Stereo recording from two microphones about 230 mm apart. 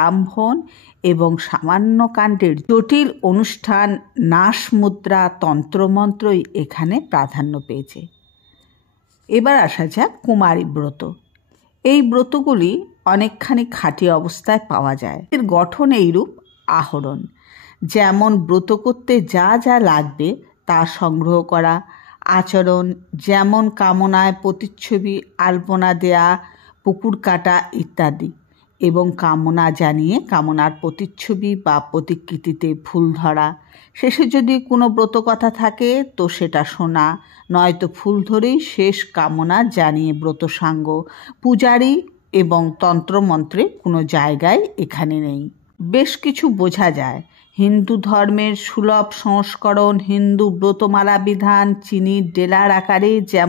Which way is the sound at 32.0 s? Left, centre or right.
Left.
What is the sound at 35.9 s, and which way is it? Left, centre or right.
A woman's voice, left.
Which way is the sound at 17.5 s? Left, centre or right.
Left.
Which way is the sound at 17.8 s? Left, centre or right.
Left.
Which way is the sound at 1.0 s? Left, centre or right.
Left.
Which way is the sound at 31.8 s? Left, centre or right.
Left.